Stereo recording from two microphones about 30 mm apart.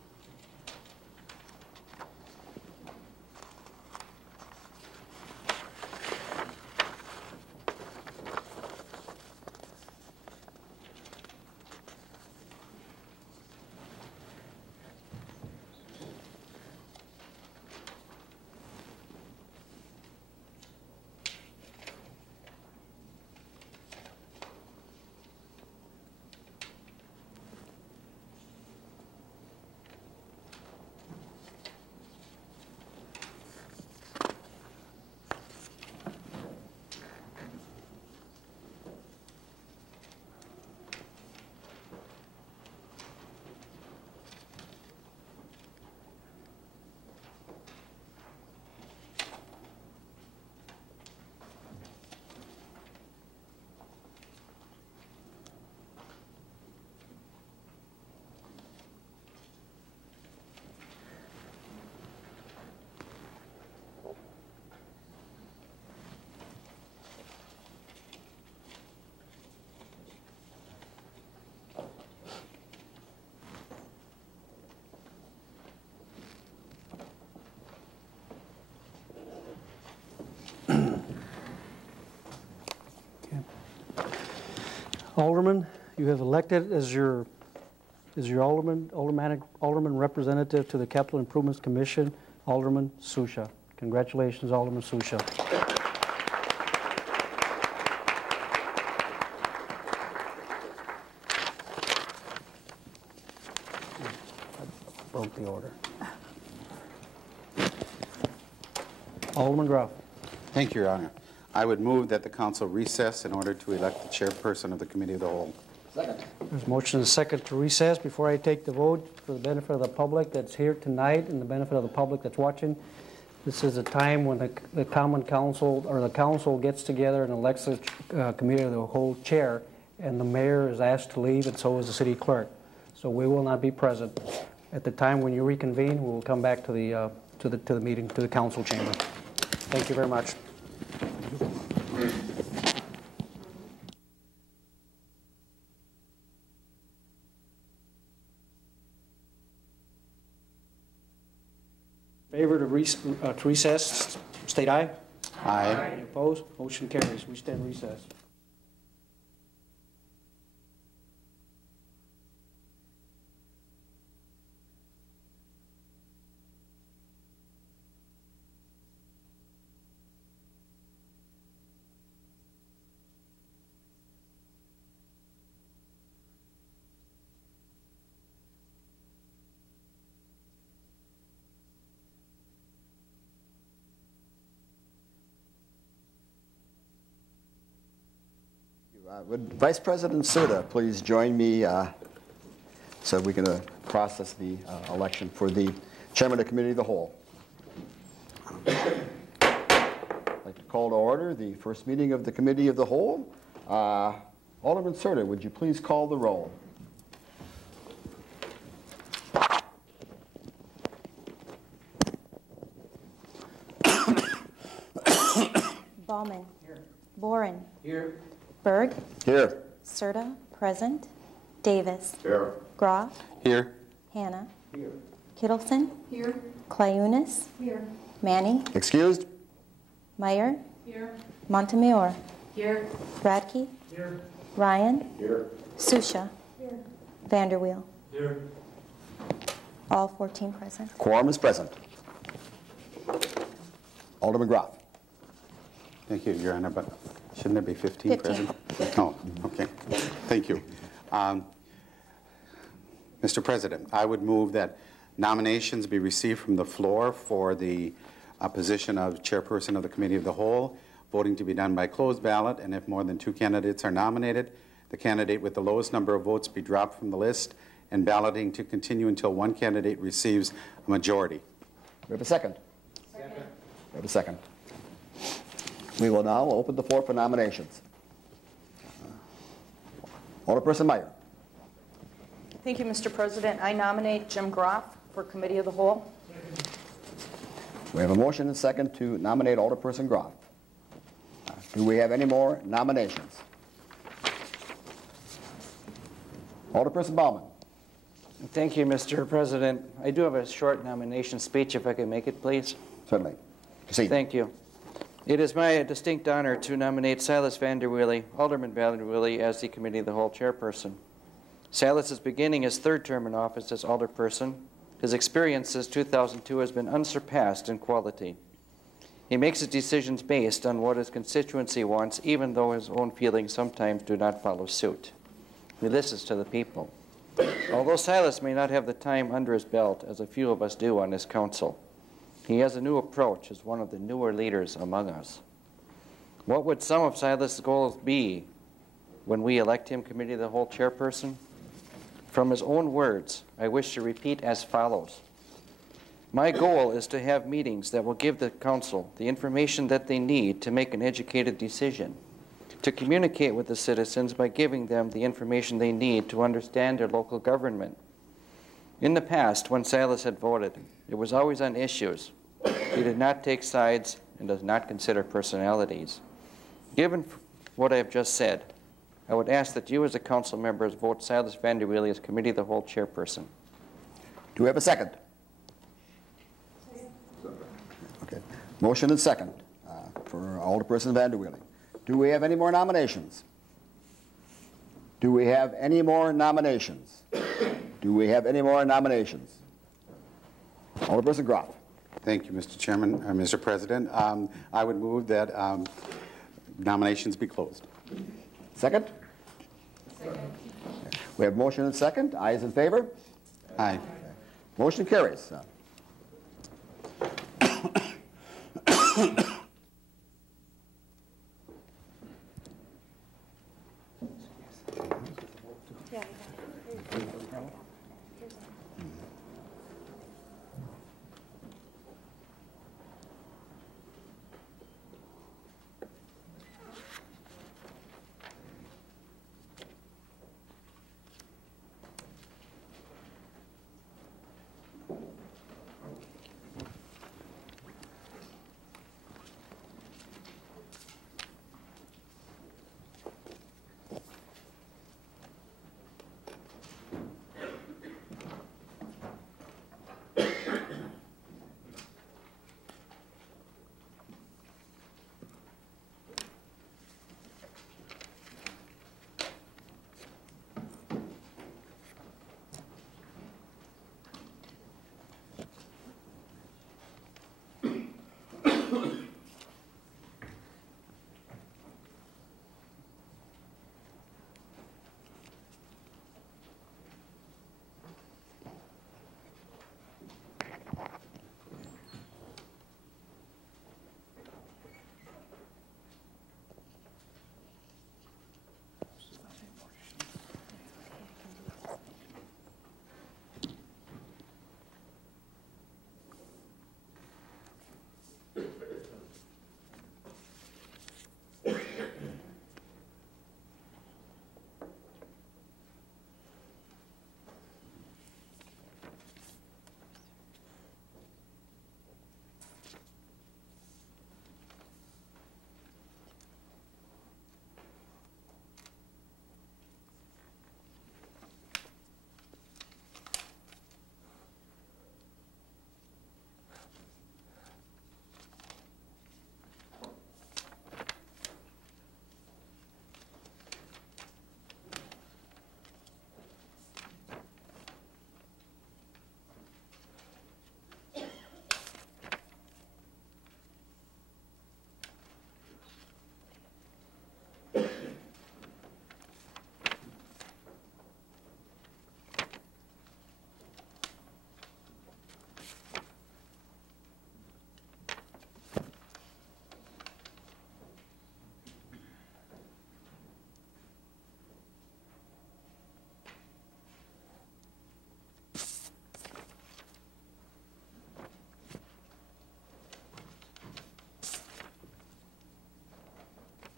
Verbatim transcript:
Alderman, you have elected as your as your alderman, alderman, alderman representative to the Capital Improvements Commission, Alderman Susha. Congratulations, Alderman Susha. I broke the order. Alderman Groff. Thank you, Your Honor. I would move that the council recess in order to elect the chairperson of the Committee of the Whole. Second. There's a motion and a second to recess. Before I take the vote, for the benefit of the public that's here tonight and the benefit of the public that's watching, this is a time when the, the Common Council or the council gets together and elects the uh, Committee of the Whole chair, and the mayor is asked to leave, and so is the city clerk. So we will not be present. At the time when you reconvene, we will come back to the uh, to the to the meeting to the council chamber. Thank you very much. Favor to, rec uh, to recess, state aye. Aye. Aye. Any opposed? Motion carries. We stand recess. Uh, would Vice President Suda please join me uh, so we can uh, process the uh, election for the Chairman of the Committee of the Whole. I'd like to call to order the first meeting of the Committee of the Whole. Uh, Alderman Suda, would you please call the roll? Bauman. Here. Boren. Here. Berg. Here. Serta, present. Davis. Here. Groff. Here. Hanna. Here. Kittleson. Here. Clayunas. Here. Manny. Excused. Meyer. Here. Montemayor. Here. Radke. Here. Ryan. Here. Susha. Here. Vanderweel. Here. All fourteen present. Quorum is present. Alderman Groff. Thank you, Your Honor, but shouldn't there be fifteen, fifteen. present? Oh, okay. Thank you. Um, Mister President, I would move that nominations be received from the floor for the uh, position of chairperson of the Committee of the Whole, voting to be done by closed ballot, and if more than two candidates are nominated, the candidate with the lowest number of votes be dropped from the list, and balloting to continue until one candidate receives a majority. We have a second. Second. We have a second. We will now open the floor for nominations. Alderperson Meyer. Thank you, Mister President. I nominate Jim Groff for Committee of the Whole. We have a motion and second to nominate Alderperson Groff. Do we have any more nominations? Alderperson Bauman. Thank you, Mister President. I do have a short nomination speech, if I can make it, please. Certainly. Proceed. Thank you. It is my distinct honor to nominate Silas Vanderweely, Alderman Vanderweely, as the Committee of the Whole chairperson. Silas is beginning his third term in office as alderperson. His experience since two thousand two has been unsurpassed in quality. He makes his decisions based on what his constituency wants, even though his own feelings sometimes do not follow suit. He listens to the people. Although Silas may not have the time under his belt, as a few of us do on this council, he has a new approach as one of the newer leaders among us. What would some of Silas' goals be when we elect him Committee of the Whole chairperson? From his own words, I wish to repeat as follows. My goal is to have meetings that will give the council the information that they need to make an educated decision, to communicate with the citizens by giving them the information they need to understand their local government. In the past, when Silas had voted, it was always on issues. He did not take sides and does not consider personalities. Given what I have just said, I would ask that you as a council members vote Silas Vanderweely as Committee of the Whole chairperson. Do we have a second? Okay. Motion and second uh, for Alderperson Vanderweely. Do we have any more nominations? Do we have any more nominations? Do we have any more nominations? Alderperson Groff. Thank you, Mister Chairman, uh, Mister President. Um, I would move that um, nominations be closed. Second? Second. We have motion and second. Ayes in favor? Aye. Motion carries.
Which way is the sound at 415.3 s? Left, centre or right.
Centre.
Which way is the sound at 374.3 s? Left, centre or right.
Centre.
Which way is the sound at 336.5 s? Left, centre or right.
Centre.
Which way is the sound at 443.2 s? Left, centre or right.
Centre.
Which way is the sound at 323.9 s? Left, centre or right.
Centre.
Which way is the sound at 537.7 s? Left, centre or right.
Centre.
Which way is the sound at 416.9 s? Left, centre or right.
Left.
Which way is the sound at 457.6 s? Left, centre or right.
Centre.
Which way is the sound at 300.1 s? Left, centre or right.
Left.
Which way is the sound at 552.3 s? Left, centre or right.
Left.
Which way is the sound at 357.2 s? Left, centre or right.
Centre.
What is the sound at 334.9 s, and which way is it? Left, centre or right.
Speech, centre.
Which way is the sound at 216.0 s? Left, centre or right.
Centre.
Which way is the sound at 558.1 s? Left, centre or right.
Centre.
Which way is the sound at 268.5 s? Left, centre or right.
Left.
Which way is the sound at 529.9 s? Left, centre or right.
Centre.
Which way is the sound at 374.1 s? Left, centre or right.
Centre.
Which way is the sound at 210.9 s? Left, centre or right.
Centre.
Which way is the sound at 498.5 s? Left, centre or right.
Centre.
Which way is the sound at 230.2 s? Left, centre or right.
Centre.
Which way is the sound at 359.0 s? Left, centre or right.
Centre.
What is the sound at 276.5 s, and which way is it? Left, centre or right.
Speech, centre.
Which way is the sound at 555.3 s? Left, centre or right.
Left.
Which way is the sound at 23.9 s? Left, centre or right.
Centre.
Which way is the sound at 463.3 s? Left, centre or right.
Centre.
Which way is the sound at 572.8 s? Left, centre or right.
Centre.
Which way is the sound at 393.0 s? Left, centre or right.
Centre.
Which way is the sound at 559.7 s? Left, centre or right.
Left.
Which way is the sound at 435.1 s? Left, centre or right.
Centre.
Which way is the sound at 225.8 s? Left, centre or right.
Centre.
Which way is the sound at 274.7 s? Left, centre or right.
Centre.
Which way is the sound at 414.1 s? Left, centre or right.
Centre.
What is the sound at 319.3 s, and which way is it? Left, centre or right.
Speech, centre.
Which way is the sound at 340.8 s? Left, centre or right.
Centre.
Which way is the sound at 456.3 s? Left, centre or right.
Left.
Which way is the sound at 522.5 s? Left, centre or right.
Left.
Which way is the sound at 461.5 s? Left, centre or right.
Centre.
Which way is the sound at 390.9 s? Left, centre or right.
Left.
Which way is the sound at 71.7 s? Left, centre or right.
Centre.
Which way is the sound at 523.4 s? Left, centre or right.
Centre.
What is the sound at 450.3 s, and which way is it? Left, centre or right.
Cough, centre.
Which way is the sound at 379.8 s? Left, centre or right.
Centre.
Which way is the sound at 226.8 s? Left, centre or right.
Centre.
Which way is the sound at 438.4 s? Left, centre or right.
Centre.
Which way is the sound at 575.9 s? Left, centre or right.
Centre.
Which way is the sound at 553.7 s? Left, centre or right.
Left.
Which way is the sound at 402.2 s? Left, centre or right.
Centre.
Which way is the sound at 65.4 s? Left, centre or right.
Centre.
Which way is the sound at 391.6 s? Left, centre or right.
Centre.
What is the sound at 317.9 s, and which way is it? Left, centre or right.
Speech, centre.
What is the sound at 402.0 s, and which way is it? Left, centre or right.
A man's voice, centre.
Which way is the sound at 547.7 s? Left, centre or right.
Left.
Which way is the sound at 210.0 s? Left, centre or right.
Centre.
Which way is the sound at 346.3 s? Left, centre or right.
Centre.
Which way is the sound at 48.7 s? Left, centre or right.
Centre.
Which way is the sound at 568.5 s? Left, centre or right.
Centre.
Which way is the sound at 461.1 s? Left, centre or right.
Centre.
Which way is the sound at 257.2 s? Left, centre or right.
Centre.